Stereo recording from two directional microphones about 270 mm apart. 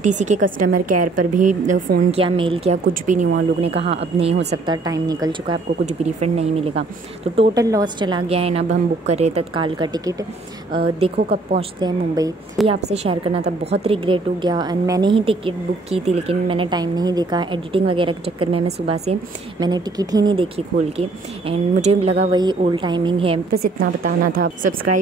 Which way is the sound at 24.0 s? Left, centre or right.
Right.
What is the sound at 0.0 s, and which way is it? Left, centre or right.
A woman's voice, right.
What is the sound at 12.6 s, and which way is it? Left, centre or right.
A woman's voice, right.